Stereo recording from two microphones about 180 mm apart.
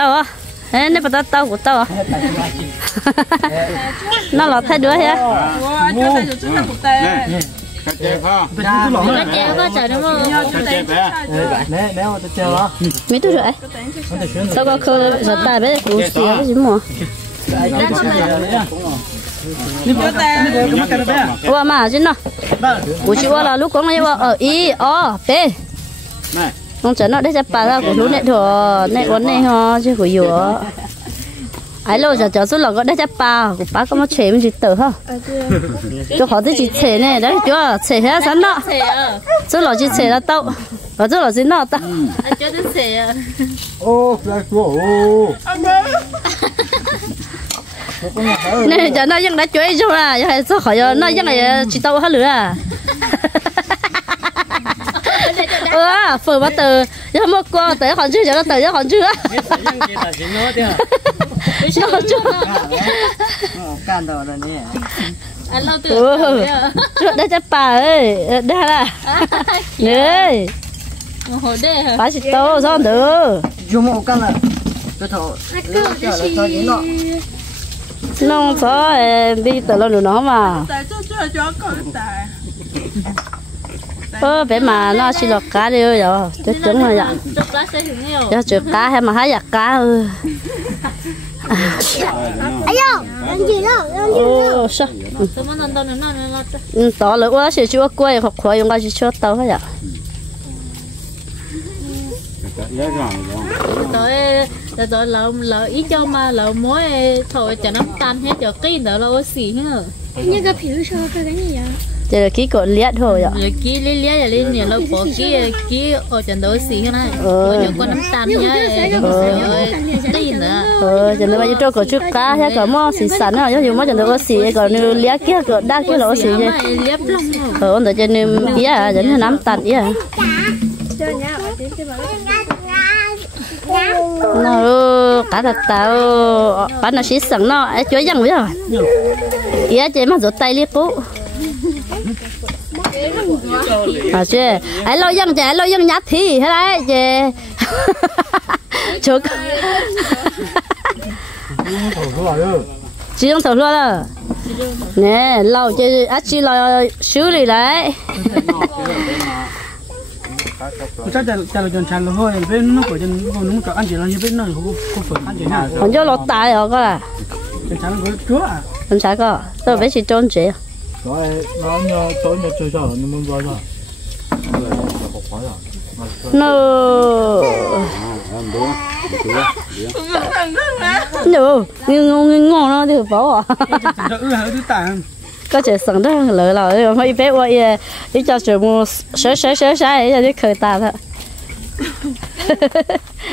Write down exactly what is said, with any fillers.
Ờ, nó bắt đầu tao của tao. Nó lọt thay đuôi hả? Cái chè không? Cái chè có chở đúng không? Cái chè phải. Nè, nè, cái chè đó. Mấy tuổi rồi? Sao có khơi giật tay bé cũng xỉu cái gì mà? Ủa mà chứ nó? Ủa chị qua là lúc con này ở ý, ờ, bé. Không chở nó để cho bà ra của lúc này thôi, này quán này ho chứ của dù. Ai lâu giờ cháu xuống lò có để cho bà của bà có một chế mình chỉ tử không? Cho họ tới chỉ chế này đấy, chú à chế hết sẵn đó. Xuống lò chỉ chế là tao, ở xuống lò chỉ nó tao. Anh cho tới chế à? Ô, lại cô. Này giờ nó vẫn đã chơi rồi à, giờ hay sao khỏi giờ nó vẫn này chỉ tao hết lửa à? Ừ, phở bắt từ, giờ một qua tới còn chưa, giờ nó tới giờ còn chưa. Nó chưa. Can đồ rồi nè. Anh lâu từ. Trước đây chắc bà ơi, đây là. Nè. Hồi đây hả? Bà chỉ tao sao được? Dùng một căn là cái thổ. Nó sao đi từ lâu nữa nó mà. Ơ bé mà nó chỉ lọt cá đi rồi, chết trứng rồi vậy. Cho chụp cá hay mà hái giặt cá ư? Ai đâu? Làm gì đâu? Làm gì đâu? Sao? Ừ, tỏ lửa quá, chỉ chưa quay hoặc khoai dùng cái chỉ cho tao hết vậy. Rồi, rồi lợn lợn ít cho mà lợn muối thôi cho nó tan hết rồi cái đó là oxy hết rồi. Như cái phiếu sao cái cái gì vậy? Giờ ký cột liệt thôi ạ. Giờ ký liệt liệt là lên nhiều lâu bỏ ký ký ở trận đấu xí cái này. Rồi nhiều con nấm tan nhá. Rồi tin nữa. Ờ, trận đấu bao nhiêu trâu cột chút cá hết cả mò xí sắn à, giống như mò trận đấu xí còn như liệt kia cột đa kia là xí vậy. Ờ, on tới trên nem kia à, trận nấm tan kia. Nó cá thật tao, bán nó xí sắn nó, ấy chuối răng vậy rồi. Kia chế mà rút tay liệt cũ. À chứ, ai lâu dân trẻ lâu dân nhát thì thế đấy chứ. Chú chị không thầu luôn à? Nè, lâu chứ, á chị lâu xíu đi đấy. Chắc là chắc là chân chăn là thôi, bên nó của chân con nó cho ăn chỉ là như bên nó không không phải ăn chỉ nào. Còn cho lọt tài rồi coi là. Chân chăn có chúa à? Chân chăn có, tôi biết chị trôn chị. Rồi nó nhờ tối nhờ chơi sao nó muốn voi rồi. No. No, ngon ngon nó thì bảo à. Có thể sẵn đó lợi lợi mấy bé quay đi cho trời mua sớ sớ sớ sớ để khởi ta thôi.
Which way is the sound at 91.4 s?
5° left (ahead or behind).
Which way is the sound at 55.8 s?
5° left (ahead or behind).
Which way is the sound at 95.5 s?
80° left.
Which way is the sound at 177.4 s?
10° left (ahead or behind).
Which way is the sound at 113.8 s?
90° left.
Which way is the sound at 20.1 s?
Centre (ahead or behind).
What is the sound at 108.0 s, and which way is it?
Speech, 80° left.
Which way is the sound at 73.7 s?
15° right (ahead or behind).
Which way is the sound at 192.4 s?
Centre (ahead or behind).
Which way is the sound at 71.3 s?
70° left (ahead or behind).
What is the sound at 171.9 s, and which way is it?
Speech, 30° right (ahead or behind).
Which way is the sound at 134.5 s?
Centre (ahead or behind).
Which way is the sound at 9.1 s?
85° left.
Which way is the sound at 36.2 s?
10° right (ahead or behind).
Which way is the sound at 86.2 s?
20° right (ahead or behind).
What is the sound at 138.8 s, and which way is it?
Speech, 40° right (ahead or behind).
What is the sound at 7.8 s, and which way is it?
Speech, 40° left (ahead or behind).